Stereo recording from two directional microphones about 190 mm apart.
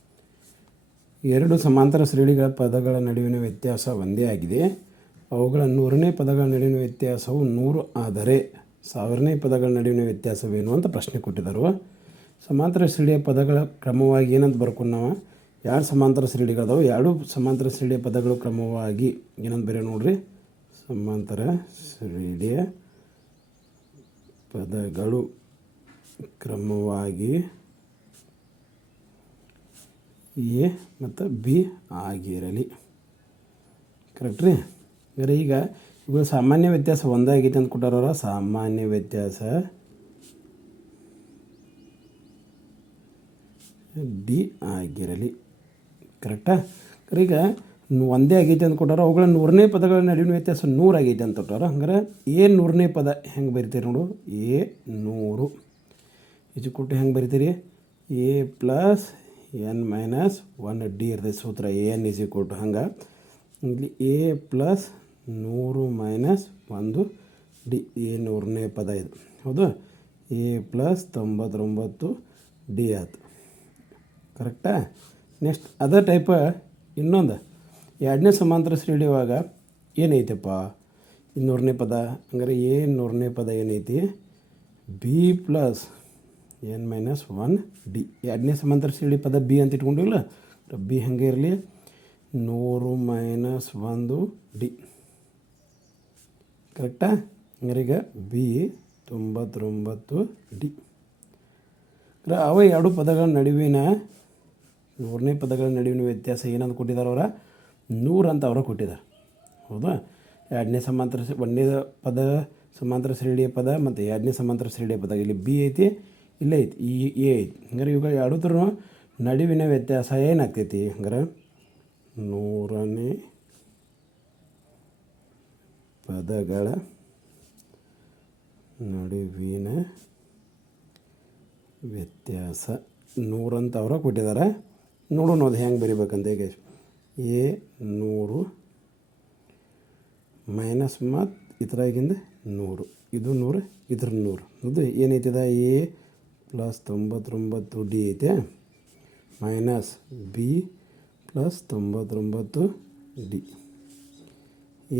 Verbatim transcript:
ಎರಡು ಸಮಾಂತರ ಶ್ರೇಣಿಗಳ ಪದಗಳ ನಡುವಿನ ವ್ಯತ್ಯಾಸ ಒಂದೇ ಆಗಿದೆ. ಅವುಗಳ ನೂರನೇ ಪದಗಳ ನಡುವಿನ ವ್ಯತ್ಯಾಸವು ನೂರು ಆದರೆ ಸಾವಿರನೇ ಪದಗಳ ನಡುವಿನ ವ್ಯತ್ಯಾಸವೇನು ಅಂತ ಪ್ರಶ್ನೆ ಕೊಟ್ಟಿದ್ದರು. ಸಮಾಂತರ ಶ್ರೇಣಿಯ ಪದಗಳ ಕ್ರಮವಾಗಿ ಏನಂತ ಬರ್ಕೊಂಡು ನಾವು ಎರಡು ಸಮಾಂತರ ಶ್ರೇಣಿಗಳದಾವೆ. ಎರಡು ಸಮಾಂತರ ಶ್ರೇಣಿಯ ಪದಗಳು ಕ್ರಮವಾಗಿ ಏನಂತ ಬರೆಯೋ ನೋಡ್ರಿ. ಸಮಾಂತರ ಶ್ರೇಣಿಯ ಪದಗಳು ಕ್ರಮವಾಗಿ ಎ ಮತ್ತು ಬಿ ಆಗಿರಲಿ. ಕರೆಕ್ಟ್ ರೀ. ಅಂದರೆ ಈಗ ಇವುಗಳ ಸಾಮಾನ್ಯ ವ್ಯತ್ಯಾಸ ಒಂದಾಗೈತೆ ಅಂತ ಕೊಟ್ಟಾರ. ಸಾಮಾನ್ಯ ವ್ಯತ್ಯಾಸ ಡಿ ಆಗಿರಲಿ. ಕರೆಕ್ಟಾ? ಈಗ ಒಂದೇ ಆಗೈತೆ ಅಂತ ಕೊಟ್ಟಾರ. ಅವುಗಳ ನೂರನೇ ಪದಗಳ ನಡುವಿನ ವ್ಯತ್ಯಾಸ ನೂರು ಆಗೈತೆ ಅಂತ ಕೊಟ್ಟಾರ. ಹಂಗಾರೆ ಎ ನೂರನೇ ಪದ ಹೆಂಗೆ ಬರಿತೀರಿ ನೋಡು. ಎ ನೂರು ಇದು ಕೊಟ್ಟು ಹೆಂಗೆ ಬರಿತೀರಿ. A plus N minus one D ಇರ್ತದೆ ಸೂತ್ರ. A N is equal to ಹಂಗೆ ಇಲ್ಲಿ ಎ ಪ್ಲಸ್ ನೂರು ಮೈನಸ್ ಒಂದು ಡಿ. ಎ ನೂರನೇ ಪದ ಇದು ಹೌದು. ಎ ಪ್ಲಸ್ ತೊಂಬತ್ತೊಂಬತ್ತು ಡಿ ಆಯ್ತು. ಕರೆಕ್ಟಾ? ನೆಕ್ಸ್ಟ್ ಅದೇ ಟೈಪ ಇನ್ನೊಂದು ಎರಡನೇ ಸಮಾಂತರ ಶ್ರೇಣಿ ಇವಾಗ ಏನೈತಪ್ಪ ಇನ್ನೂರನೇ ಪದ. ಹಂಗಾರೆ ಎ ನೂರನೇ ಪದ ಏನೈತಿ B plus N minus one D. ಎರಡನೇ ಸಮಾಂತರ ಶ್ರೇಣಿ ಪದ ಬಿ ಅಂತ ಇಟ್ಕೊಂಡಿಲ್ಲ. ಬಿ ಹಾಗೆ ಇರಲಿ ನೂರು ಮೈನಸ್ ಒಂದು ಡಿ. ಕರೆಕ್ಟಾ? ಹಂಗಾರೆ ಈಗ ಬಿ ತೊಂಬತ್ತೊಂಬತ್ತು ಡಿ. ಅವ ಎರಡು ಪದಗಳ ನಡುವಿನ ನೂರನೇ ಪದಗಳ ನಡುವಿನ ವ್ಯತ್ಯಾಸ ಏನಂತ ಕೊಟ್ಟಿದ್ದಾರೆ ಅವರ ನೂರು ಅಂತ ಅವರ ಕೊಟ್ಟಿದ್ದಾರೆ. ಹೌದಾ? ಎರಡನೇ ಸಮಾಂತರ ಒಂದನೇ ಪದ ಸಮಾಂತರ ಶ್ರೇಣಿಯ ಪದ ಮತ್ತು ಎರಡನೇ ಸಮಾಂತರ ಶ್ರೇಣಿಯ ಪದ ಇಲ್ಲಿ ಬಿ ಐತಿ, ಇಲ್ಲೇ ಐತಿ, ಈ ಎ ಐತಿ. ಹಂಗಾರೆ ಇವಾಗ ಎರಡೂ ನಡುವಿನ ವ್ಯತ್ಯಾಸ ಏನಾಗ್ತೈತಿ. ಹಂಗಾರೆ ನೂರನೇ ಪದಗಳ ನಡುವಿನ ವ್ಯತ್ಯಾಸ ನೂರಂತ ಅವರ ಕೊಟ್ಟಿದ್ದಾರೆ. ನೋಡೋಣ ಅದು ಹೆಂಗೆ ಬರಿಬೇಕಂತ. ಈಗ ಎ ನೂರು ಮೈನಸ್ ಮತ್ತು ಇತರಾಗಿಂದ ನೂರು, ಇದು ನೂರು, ಇದ್ರ ನೂರು. ಅದು ಏನೈತಿದ ಎ ಪ್ಲಸ್ ತೊಂಬತ್ತೊಂಬತ್ತು ಡಿ ಐತೆ ಮೈನಸ್ ಬಿ ಪ್ಲಸ್ ತೊಂಬತ್ತೊಂಬತ್ತು ಡಿ.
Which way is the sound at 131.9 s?
15° right (ahead or behind).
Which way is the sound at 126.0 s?
20° right (ahead or behind).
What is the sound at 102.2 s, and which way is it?
Speech, 15° right (ahead or behind).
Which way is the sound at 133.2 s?
5° right (ahead or behind).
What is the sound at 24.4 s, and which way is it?
Speech, 15° right (ahead or behind).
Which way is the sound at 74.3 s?
15° right (ahead or behind).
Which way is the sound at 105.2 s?
15° right (ahead or behind).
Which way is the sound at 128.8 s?
15° right (ahead or behind).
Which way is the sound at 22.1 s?
15° right (ahead or behind).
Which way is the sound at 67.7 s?
15° right (ahead or behind).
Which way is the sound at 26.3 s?
15° right (ahead or behind).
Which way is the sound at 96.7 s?
15° right (ahead or behind).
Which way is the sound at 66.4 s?
10° right (ahead or behind).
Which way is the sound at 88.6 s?
10° right (ahead or behind).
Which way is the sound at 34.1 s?
10° right (ahead or behind).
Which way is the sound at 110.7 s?
10° right (ahead or behind).